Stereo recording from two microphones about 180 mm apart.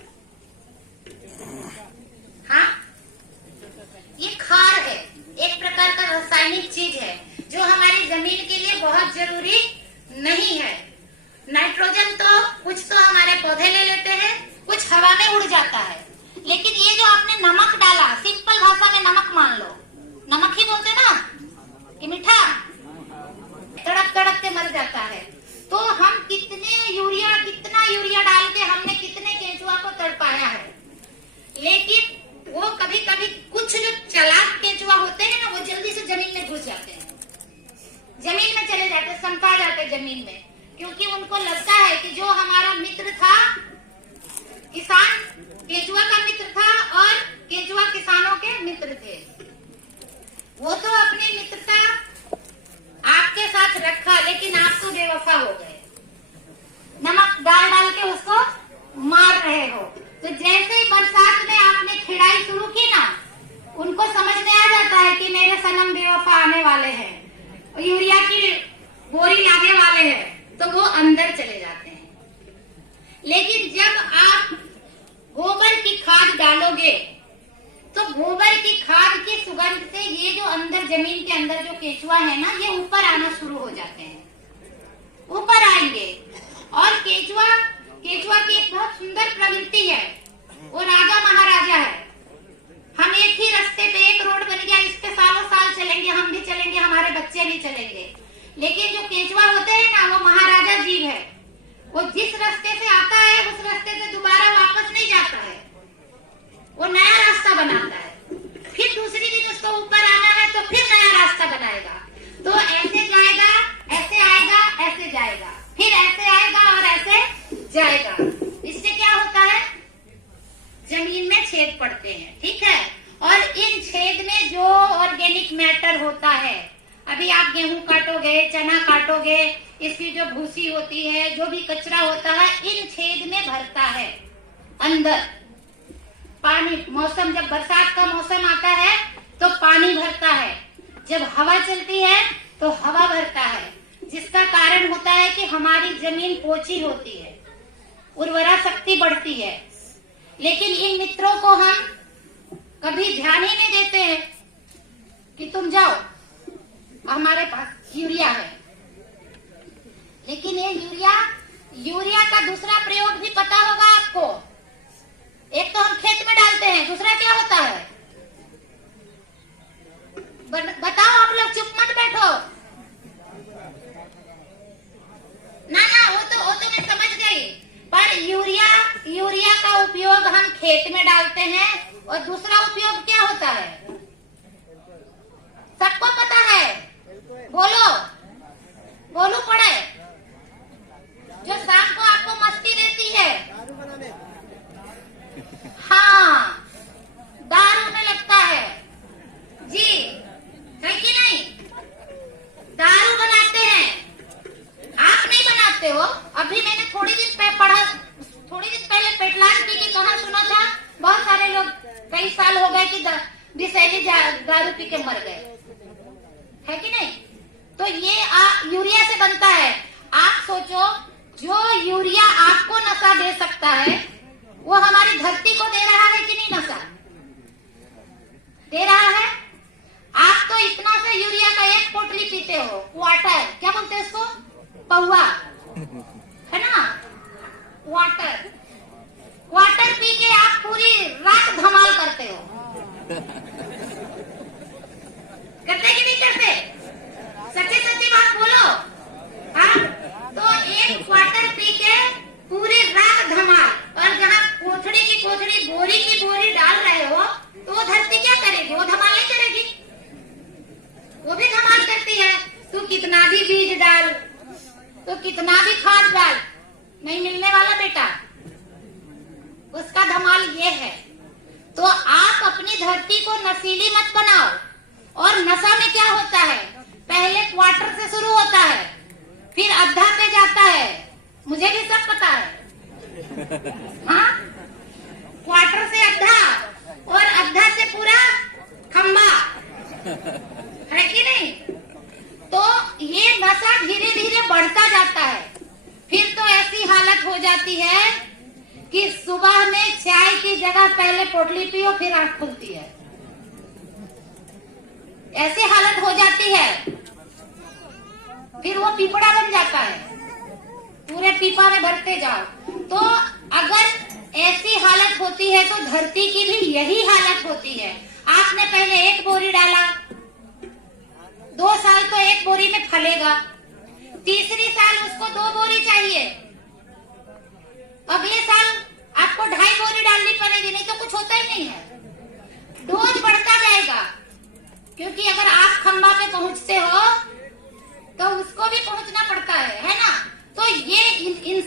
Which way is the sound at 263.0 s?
45° left (ahead or behind).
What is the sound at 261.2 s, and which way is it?
Speech, 65° left (ahead or behind).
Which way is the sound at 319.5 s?
35° left (ahead or behind).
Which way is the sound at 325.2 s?
30° left (ahead or behind).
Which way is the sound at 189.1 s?
25° left (ahead or behind).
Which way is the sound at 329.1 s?
30° left (ahead or behind).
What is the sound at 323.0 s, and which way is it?
A woman's voice, 30° left (ahead or behind).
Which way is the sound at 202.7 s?
65° left (ahead or behind).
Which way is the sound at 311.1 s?
30° left (ahead or behind).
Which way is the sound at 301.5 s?
30° left (ahead or behind).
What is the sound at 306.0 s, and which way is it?
A woman's voice, 30° left (ahead or behind).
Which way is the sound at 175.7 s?
55° left (ahead or behind).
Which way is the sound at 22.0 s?
30° left (ahead or behind).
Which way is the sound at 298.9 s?
30° left (ahead or behind).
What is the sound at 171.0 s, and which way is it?
A woman's voice, 25° left (ahead or behind).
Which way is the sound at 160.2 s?
25° left (ahead or behind).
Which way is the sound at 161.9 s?
25° left (ahead or behind).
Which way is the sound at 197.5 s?
25° left (ahead or behind).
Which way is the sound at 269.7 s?
25° left (ahead or behind).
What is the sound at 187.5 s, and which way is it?
A man's voice, 25° left (ahead or behind).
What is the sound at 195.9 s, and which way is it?
Crow, 25° left (ahead or behind).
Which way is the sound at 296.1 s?
25° left (ahead or behind).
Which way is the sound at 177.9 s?
35° left (ahead or behind).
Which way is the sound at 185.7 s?
25° left (ahead or behind).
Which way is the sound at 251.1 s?
60° left (ahead or behind).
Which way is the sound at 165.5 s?
30° left (ahead or behind).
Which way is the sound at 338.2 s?
25° left (ahead or behind).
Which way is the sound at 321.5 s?
35° left (ahead or behind).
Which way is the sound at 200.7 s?
60° left (ahead or behind).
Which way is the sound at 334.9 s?
30° left (ahead or behind).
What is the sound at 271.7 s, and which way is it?
A woman's voice, 25° left (ahead or behind).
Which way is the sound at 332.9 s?
30° left (ahead or behind).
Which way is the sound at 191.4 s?
30° left (ahead or behind).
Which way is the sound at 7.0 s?
45° left (ahead or behind).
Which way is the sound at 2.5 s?
55° left (ahead or behind).